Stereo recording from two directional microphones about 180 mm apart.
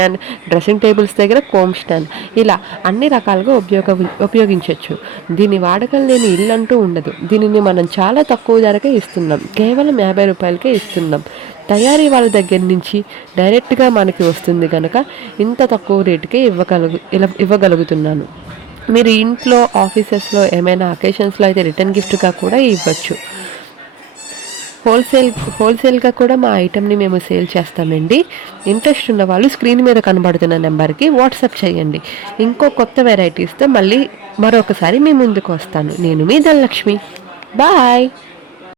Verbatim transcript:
Dressing tables దగ్గర come stand, ఇలా అన్ని రకాలుగా ఉపయోగ ఉపయోగించవచ్చు. దీని వాడకం లేని ఇల్లు అంటూ ఉండదు. దీనిని మనం చాలా తక్కువ ధరకే ఇస్తున్నాం, కేవలం యాభై రూపాయలకే ఇస్తున్నాం. తయారీ వాళ్ళ దగ్గర నుంచి డైరెక్ట్గా మనకి వస్తుంది కనుక ఇంత తక్కువ రేటుకే ఇవ్వగలుగు ఇవ్వగలుగుతున్నాను. మీరు ఇంట్లో ఆఫీసెస్లో ఏమైనా అకేషన్స్లో అయితే రిటర్న్ గిఫ్ట్గా కూడా ఇవ్వచ్చు. హోల్సేల్ హోల్సేల్గా కూడా మా ఐటెంని మేము సేల్ చేస్తామండి. ఇంట్రెస్ట్ ఉన్న వాళ్ళు స్క్రీన్ మీద కనబడుతున్న నెంబర్కి వాట్సాప్ చేయండి. ఇంకో కొత్త వెరైటీస్తో మళ్ళీ మరొకసారి మీ ముందుకు వస్తాను. నేను మీ ధనలక్ష్మి. బాయ్.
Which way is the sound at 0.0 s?
40° right (ahead or behind).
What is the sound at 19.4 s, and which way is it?
Speech, 45° right (ahead or behind).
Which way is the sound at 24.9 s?
45° right (ahead or behind).